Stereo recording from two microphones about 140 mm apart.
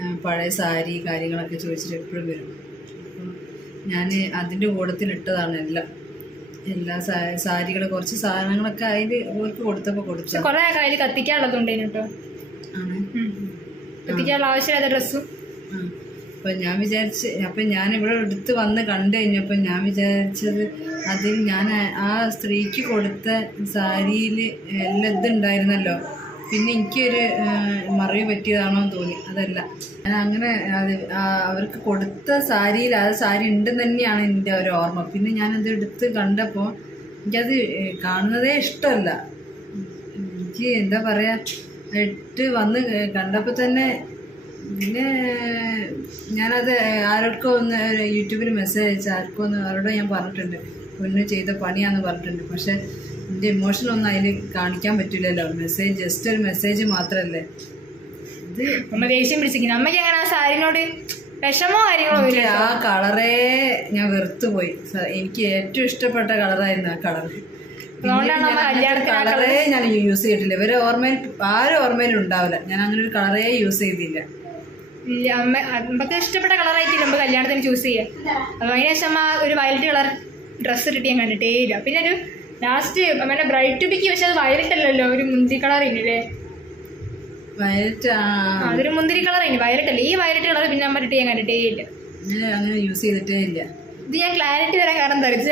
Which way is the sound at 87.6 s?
30° left (ahead or behind).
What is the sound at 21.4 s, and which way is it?
A woman's voice, 25° left (ahead or behind).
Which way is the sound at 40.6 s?
25° left (ahead or behind).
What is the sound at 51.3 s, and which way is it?
Speech, 25° left (ahead or behind).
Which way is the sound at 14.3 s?
15° right (ahead or behind).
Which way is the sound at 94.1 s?
15° right (ahead or behind).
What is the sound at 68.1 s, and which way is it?
A woman's voice, 15° right (ahead or behind).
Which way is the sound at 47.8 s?
25° left (ahead or behind).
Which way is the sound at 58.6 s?
15° right (ahead or behind).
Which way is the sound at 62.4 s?
25° left (ahead or behind).